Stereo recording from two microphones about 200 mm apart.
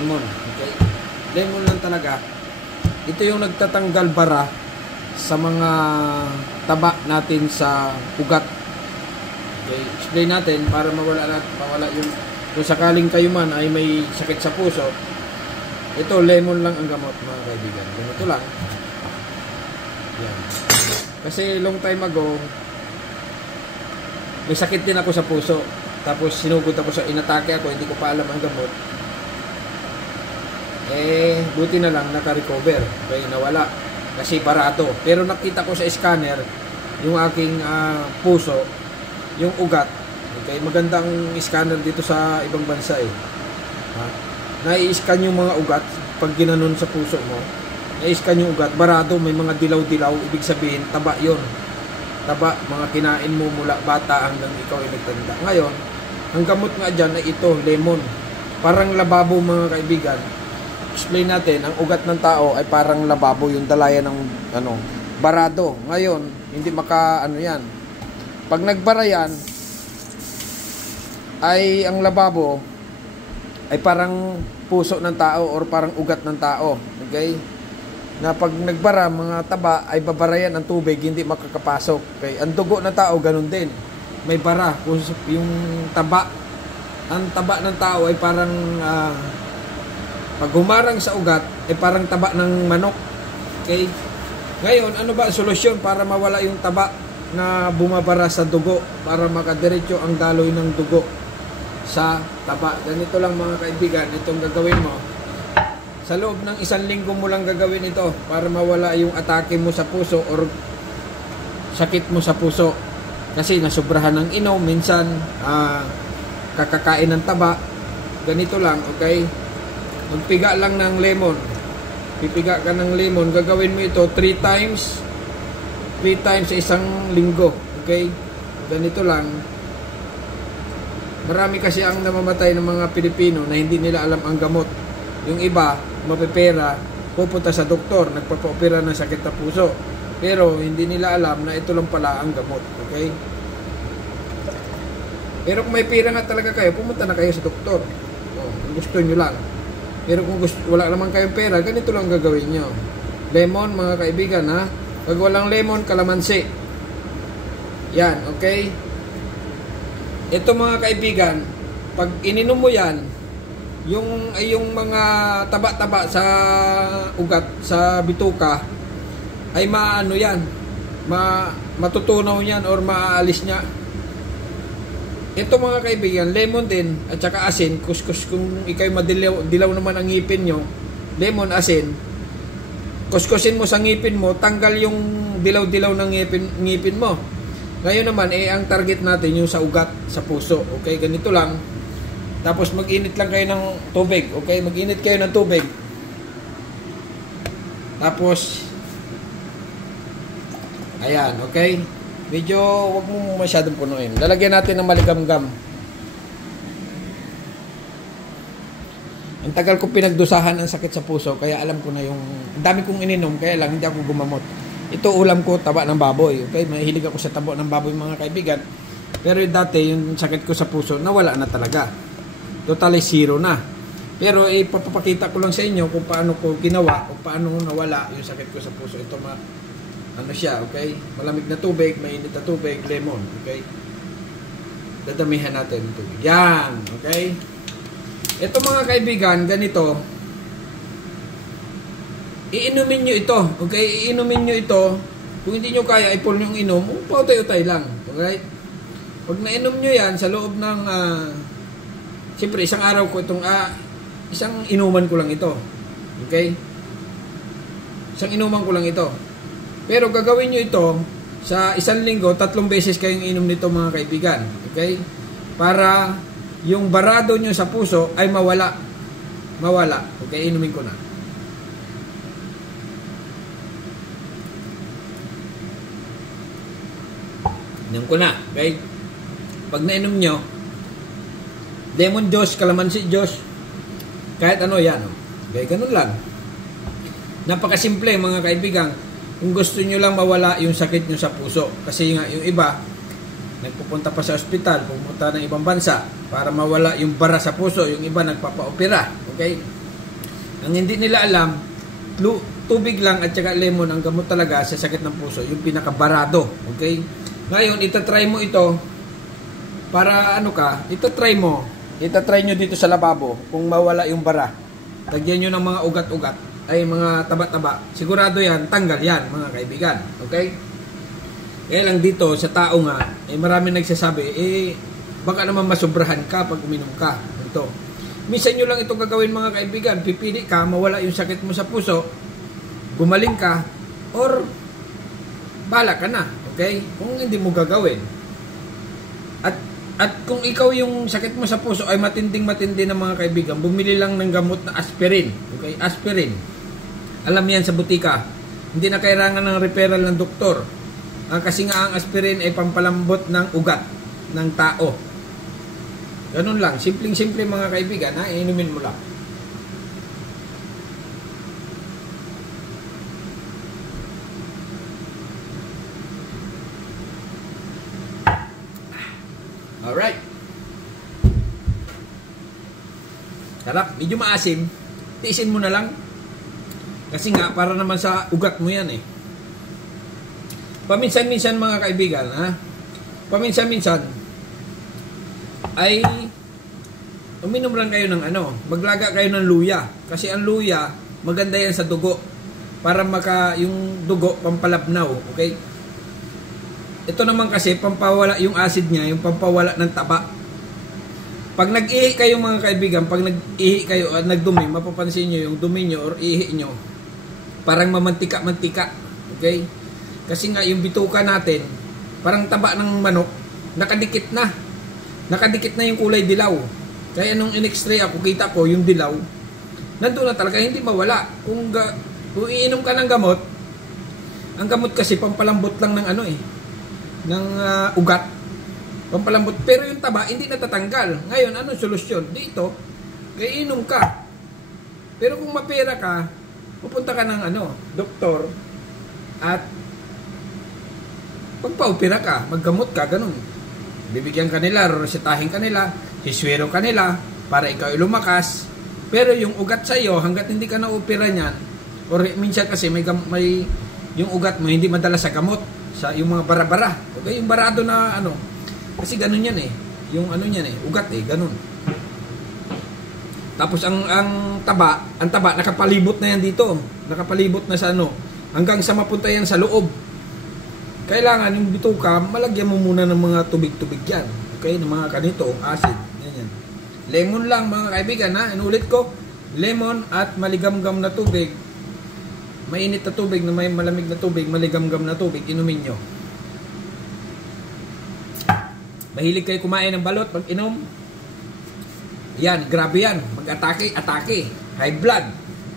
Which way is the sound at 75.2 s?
5° right (ahead or behind).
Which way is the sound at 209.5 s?
35° left (ahead or behind).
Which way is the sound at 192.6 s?
30° left (ahead or behind).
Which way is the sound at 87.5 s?
25° left (ahead or behind).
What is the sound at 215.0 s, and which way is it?
A man's voice, 30° left (ahead or behind).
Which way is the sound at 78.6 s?
15° left (ahead or behind).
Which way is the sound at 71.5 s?
20° left (ahead or behind).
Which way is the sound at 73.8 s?
15° left (ahead or behind).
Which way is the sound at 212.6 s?
35° left (ahead or behind).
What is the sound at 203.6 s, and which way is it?
A man's voice, 35° left (ahead or behind).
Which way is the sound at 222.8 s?
25° left (ahead or behind).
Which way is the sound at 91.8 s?
15° left (ahead or behind).